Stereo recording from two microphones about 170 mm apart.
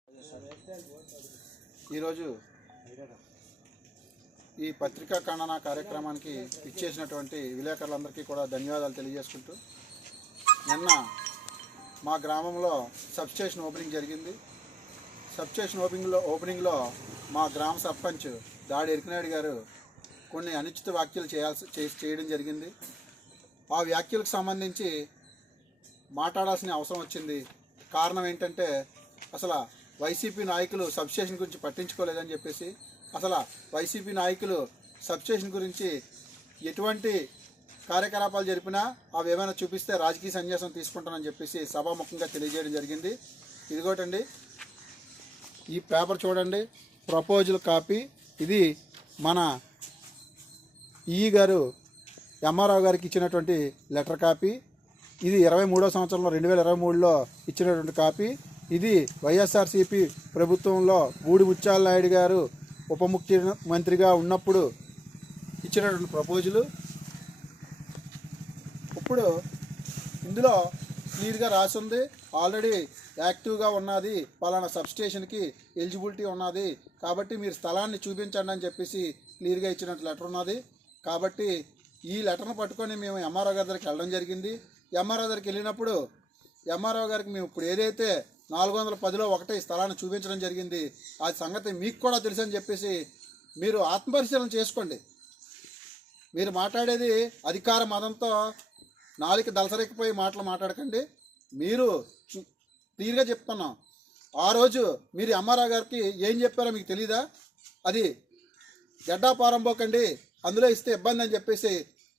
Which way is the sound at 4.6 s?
10° left (ahead or behind).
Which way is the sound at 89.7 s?
10° left (ahead or behind).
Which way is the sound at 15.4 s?
5° left (ahead or behind).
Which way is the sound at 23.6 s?
15° left (ahead or behind).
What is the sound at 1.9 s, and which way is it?
Speech, 5° left (ahead or behind).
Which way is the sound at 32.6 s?
Centre (ahead or behind).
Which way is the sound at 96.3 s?
5° left (ahead or behind).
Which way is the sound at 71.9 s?
30° right (ahead or behind).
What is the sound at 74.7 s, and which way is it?
Speech, 5° left (ahead or behind).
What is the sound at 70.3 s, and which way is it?
Speech, 30° right (ahead or behind).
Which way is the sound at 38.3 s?
10° left (ahead or behind).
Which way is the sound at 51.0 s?
5° left (ahead or behind).